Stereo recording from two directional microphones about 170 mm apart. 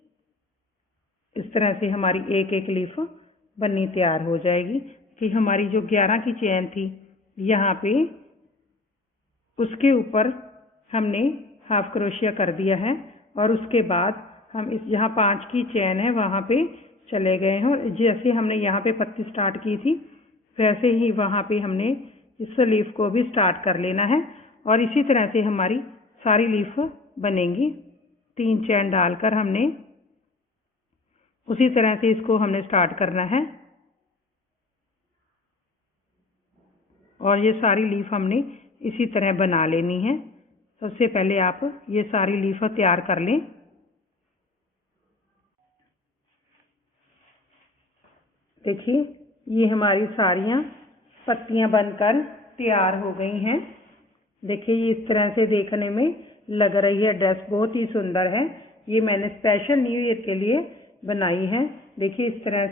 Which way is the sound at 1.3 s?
35° left (ahead or behind).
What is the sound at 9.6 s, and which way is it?
A woman's voice, 40° left (ahead or behind).